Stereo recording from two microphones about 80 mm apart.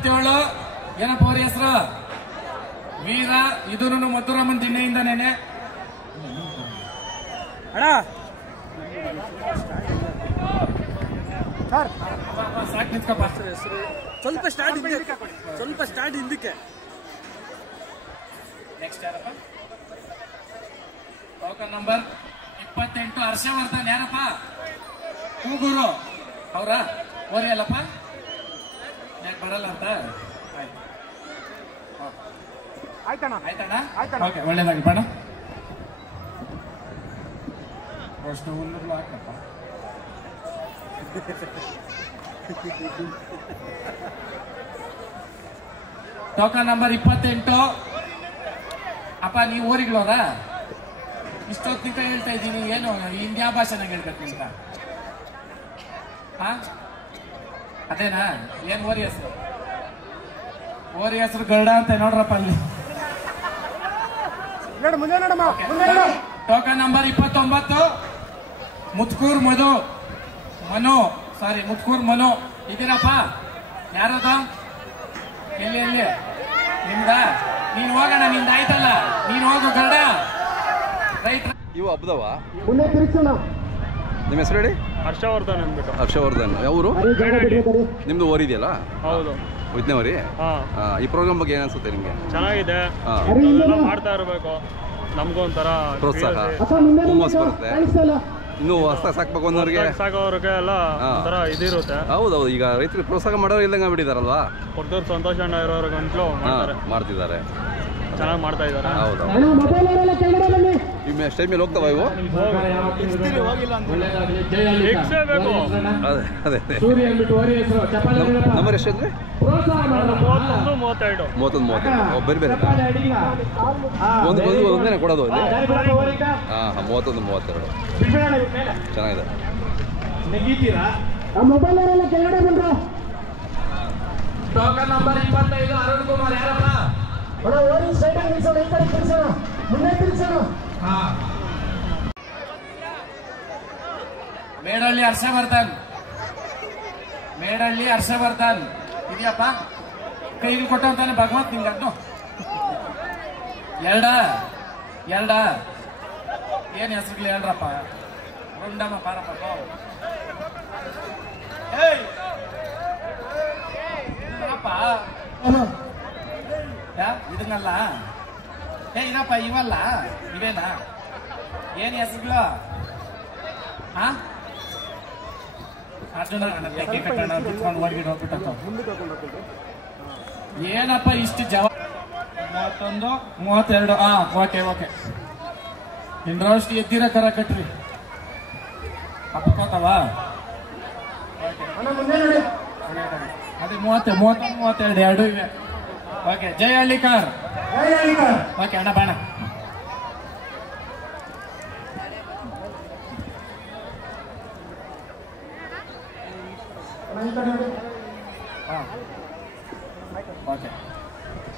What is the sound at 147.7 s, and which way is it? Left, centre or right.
A man's voice, right.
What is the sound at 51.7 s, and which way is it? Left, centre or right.
Speech, left.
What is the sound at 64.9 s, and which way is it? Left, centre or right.
A man's voice, right.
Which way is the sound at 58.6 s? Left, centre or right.
Right.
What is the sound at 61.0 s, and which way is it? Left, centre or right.
A man's voice, right.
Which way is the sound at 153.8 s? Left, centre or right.
Right.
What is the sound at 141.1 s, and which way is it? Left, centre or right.
Vehicle, right.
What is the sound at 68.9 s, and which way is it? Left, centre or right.
A man's voice, right.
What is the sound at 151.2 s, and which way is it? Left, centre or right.
Speech, right.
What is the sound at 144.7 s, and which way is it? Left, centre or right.
A man's voice, right.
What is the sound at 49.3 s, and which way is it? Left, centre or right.
A man's voice, right.